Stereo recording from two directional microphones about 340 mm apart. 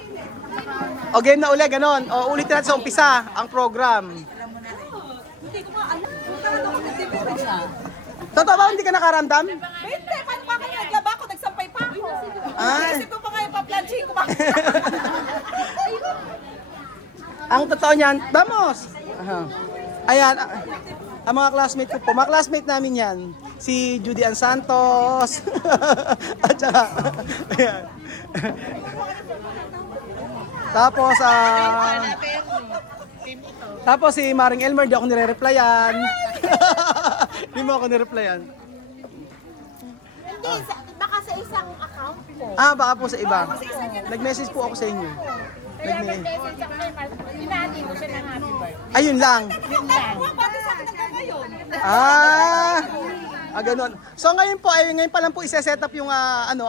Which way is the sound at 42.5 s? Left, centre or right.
Centre.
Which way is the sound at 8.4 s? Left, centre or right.
Centre.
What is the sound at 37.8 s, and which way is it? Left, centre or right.
A man's voice, left.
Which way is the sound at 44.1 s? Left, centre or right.
Centre.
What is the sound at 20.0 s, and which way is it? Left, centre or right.
A woman's voice, centre.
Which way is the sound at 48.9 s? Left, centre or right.
Centre.